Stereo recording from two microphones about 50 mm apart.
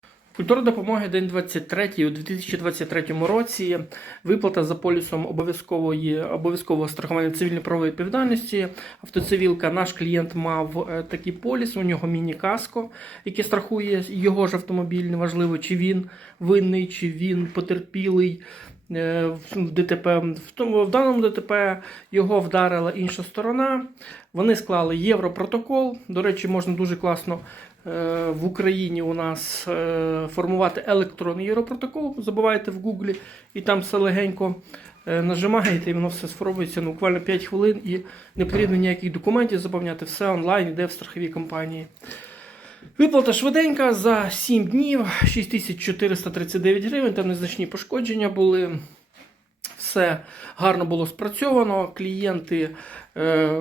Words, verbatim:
Культура допомоги день двадцять третій у дві тисячі двадцять третьому році. Виплата за полісом обов'язкової обов'язкового страхування цивільної правової відповідальності. Автоцивілка, наш клієнт мав такий поліс, у нього міні-каско, яке страхує його ж автомобіль, неважливо, чи він винний, чи він потерпілий в ДТП. В даному ДТП його вдарила інша сторона. Вони склали європротокол. До речі, можна дуже класно в Україні у нас формувати електронний європротокол. Забиваєте в Гуглі і там все легенько нажимаєте, і воно все сформується ну, буквально п'ять хвилин, і не потрібно ніяких документів заповняти, все онлайн йде в страховій компанії. Виплата швиденька, за сім днів, шість тисяч чотириста тридцять дев'ять гривень, там незначні пошкодження були, все гарно було спрацьовано, клієнти е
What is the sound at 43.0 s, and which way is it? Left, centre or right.
A woman's voice, left.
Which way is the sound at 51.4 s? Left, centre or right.
Centre.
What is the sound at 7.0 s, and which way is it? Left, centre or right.
Speech, centre.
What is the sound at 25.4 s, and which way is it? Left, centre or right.
Speech, centre.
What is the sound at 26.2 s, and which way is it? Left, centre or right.
Speech, left.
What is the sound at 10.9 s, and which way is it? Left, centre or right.
Speech, left.